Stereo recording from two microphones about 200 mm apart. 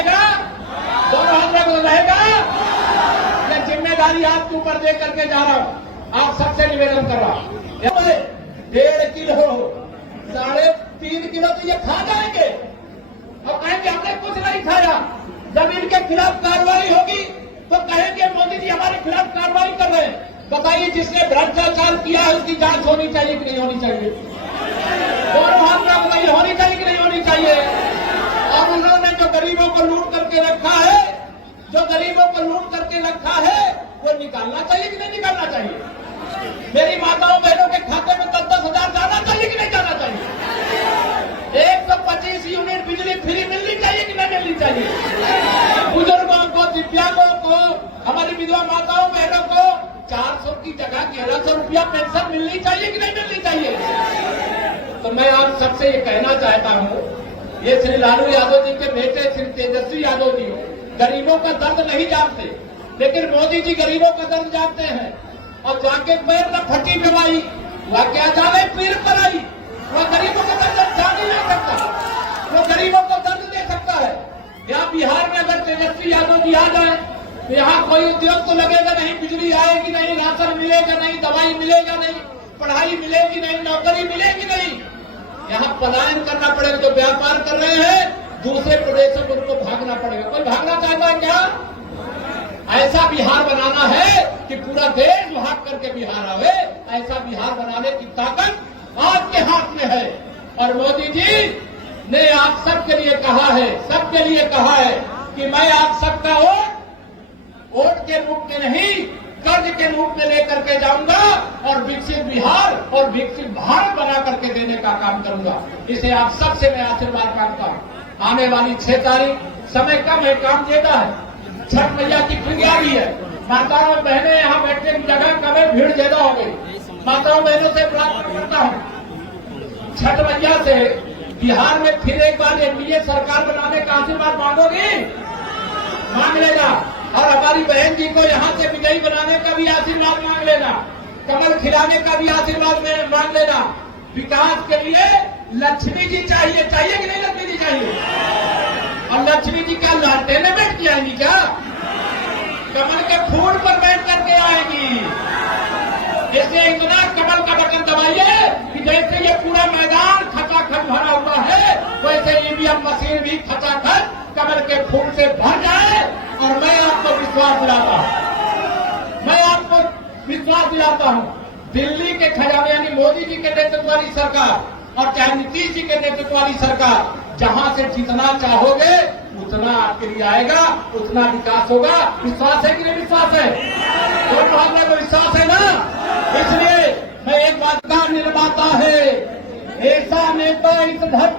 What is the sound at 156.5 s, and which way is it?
A man's voice, 45° left (ahead or behind).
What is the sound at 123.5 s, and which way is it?
A man's voice, 45° left (ahead or behind).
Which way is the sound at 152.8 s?
45° left (ahead or behind).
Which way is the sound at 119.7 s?
45° left (ahead or behind).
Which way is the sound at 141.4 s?
45° left (ahead or behind).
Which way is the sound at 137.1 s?
45° left (ahead or behind).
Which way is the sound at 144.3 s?
45° left (ahead or behind).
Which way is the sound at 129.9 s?
45° left (ahead or behind).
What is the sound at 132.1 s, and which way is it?
A man's voice, 45° left (ahead or behind).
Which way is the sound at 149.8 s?
45° left (ahead or behind).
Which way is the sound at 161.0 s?
45° left (ahead or behind).